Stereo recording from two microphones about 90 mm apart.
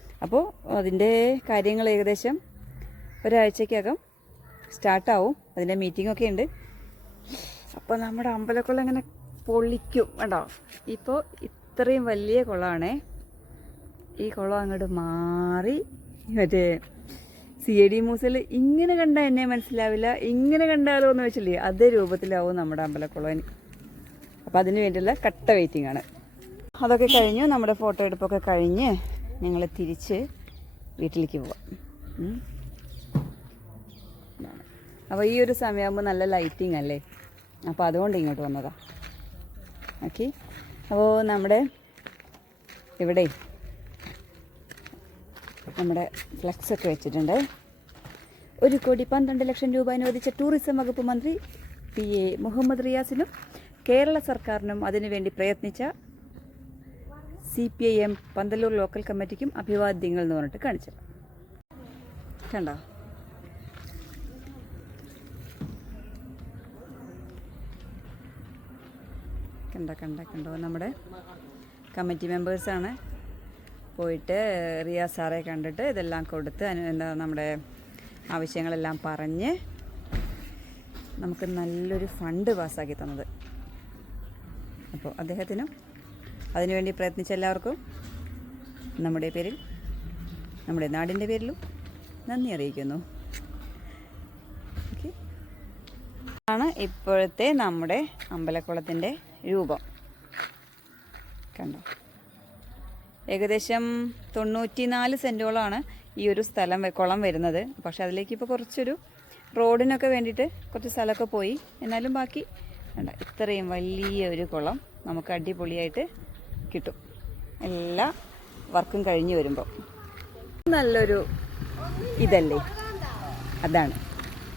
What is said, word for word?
അപ്പോൾ അതിൻ്റെ കാര്യങ്ങൾ ഏകദേശം ഒരാഴ്ചക്കകം സ്റ്റാർട്ടാവും. അതിൻ്റെ മീറ്റിങ്ങൊക്കെ ഉണ്ട്. അപ്പോൾ നമ്മുടെ അമ്പലക്കുളം ഇങ്ങനെ പൊളിക്കും കേട്ടോ. ഇപ്പോൾ ഇത്രയും വലിയ കുളമാണേ. ഈ കുളം അങ്ങോട്ട് മാറി മറ്റേ സി എ ഡി മൂസിൽ ഇങ്ങനെ കണ്ടാൽ എന്നെ മനസ്സിലാവില്ല, ഇങ്ങനെ കണ്ടാലോ എന്ന് വെച്ചില്ലേ, അതേ രൂപത്തിലാവും നമ്മുടെ അമ്പലക്കുളം. അപ്പോൾ അതിന് വേണ്ടിയുള്ള കട്ട വെയിറ്റിംഗ് ആണ്. അതൊക്കെ കഴിഞ്ഞു, നമ്മുടെ ഫോട്ടോ എടുപ്പൊക്കെ കഴിഞ്ഞ് ഞങ്ങൾ തിരിച്ച് വീട്ടിലേക്ക് പോവാം. അപ്പോൾ ഈ ഒരു സമയമാകുമ്പോൾ നല്ല ലൈറ്റിംഗ് അല്ലേ, അപ്പോൾ അതുകൊണ്ട് ഇങ്ങോട്ട് വന്നതാണ്. ഓക്കെ, അപ്പോൾ നമ്മുടെ ഇവിടെ നമ്മുടെ ഫ്ലെക്സൊക്കെ വെച്ചിട്ടുണ്ട്. ഒരു കോടി പന്ത്രണ്ട് ലക്ഷം രൂപ അനുവദിച്ച ടൂറിസം വകുപ്പ് മന്ത്രി പി എ മുഹമ്മദ് റിയാസിനും കേരള സർക്കാരിനും അതിനുവേണ്ടി പ്രയത്നിച്ച C P I M Panthalloor local കമ്മിറ്റിക്കും അഭിവാദ്യങ്ങൾ എന്ന് പറഞ്ഞിട്ട് കാണിച്ചു. കണ്ടോ, കണ്ട കണ്ട കണ്ടോ നമ്മുടെ കമ്മിറ്റി മെമ്പേഴ്സാണ് പോയിട്ട് റിയാസ് സാറെ കണ്ടിട്ട് ഇതെല്ലാം കൊടുത്ത് എന്താ നമ്മുടെ ആവശ്യങ്ങളെല്ലാം പറഞ്ഞ് നമുക്ക് നല്ലൊരു ഫണ്ട് പാസ്സാക്കി തന്നത്. അപ്പോൾ അദ്ദേഹത്തിനും അതിനുവേണ്ടി പ്രയത്നിച്ച എല്ലാവർക്കും നമ്മുടെ പേരിൽ, നമ്മുടെ നാടിൻ്റെ പേരിലും നന്ദി അറിയിക്കുന്നു. ഓക്കെ, ആണ് ഇപ്പോഴത്തെ നമ്മുടെ അമ്പലക്കുളത്തിൻ്റെ രൂപം. കണ്ടോ, ഏകദേശം തൊണ്ണൂറ്റി നാല് സെൻറ്റോളമാണ് ഈ ഒരു സ്ഥലം കുളം വരുന്നത്. പക്ഷേ അതിലേക്ക് ഇപ്പോൾ കുറച്ചൊരു റോഡിനൊക്കെ വേണ്ടിയിട്ട് കുറച്ച് സ്ഥലമൊക്കെ പോയി. എന്നാലും ബാക്കി വേണ്ട, ഇത്രയും വലിയ ഒരു കുളം നമുക്ക് അടിപൊളിയായിട്ട് കിട്ടും എല്ലാ വർക്കും കഴിഞ്ഞ് വരുമ്പോൾ. നല്ലൊരു ഇതല്ലേ, അതാണ്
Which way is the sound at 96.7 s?
15° left (ahead or behind).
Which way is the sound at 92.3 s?
15° left (ahead or behind).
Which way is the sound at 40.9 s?
60° left (ahead or behind).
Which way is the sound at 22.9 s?
20° left (ahead or behind).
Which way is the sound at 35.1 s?
25° left (ahead or behind).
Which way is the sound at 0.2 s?
30° left (ahead or behind).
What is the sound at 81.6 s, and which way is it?
A woman's voice, 15° left (ahead or behind).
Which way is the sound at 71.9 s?
10° left (ahead or behind).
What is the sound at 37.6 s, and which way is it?
Speech, 45° left (ahead or behind).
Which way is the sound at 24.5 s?
45° left (ahead or behind).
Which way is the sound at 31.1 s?
45° left (ahead or behind).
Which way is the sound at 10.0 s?
5° left (ahead or behind).